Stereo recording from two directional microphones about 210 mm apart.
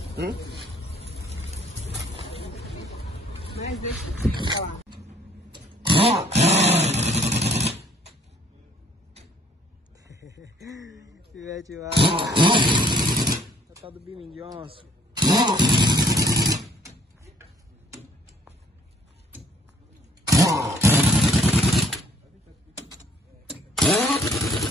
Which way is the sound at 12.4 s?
25° right (ahead or behind).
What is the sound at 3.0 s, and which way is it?
Vehicle, 30° left (ahead or behind).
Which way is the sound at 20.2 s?
15° right (ahead or behind).